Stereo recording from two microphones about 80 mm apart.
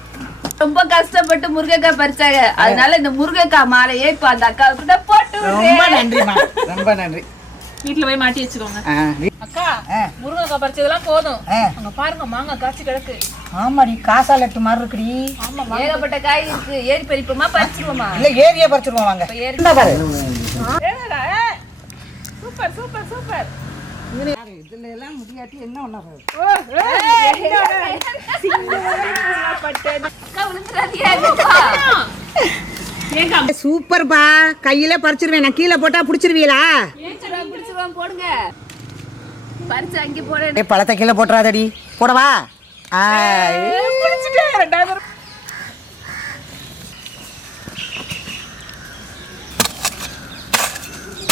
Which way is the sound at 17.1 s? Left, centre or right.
Centre.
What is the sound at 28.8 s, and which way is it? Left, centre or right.
Speech, centre.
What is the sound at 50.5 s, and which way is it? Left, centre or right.
Chop, centre.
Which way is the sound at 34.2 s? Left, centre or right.
Centre.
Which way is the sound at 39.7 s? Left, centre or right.
Right.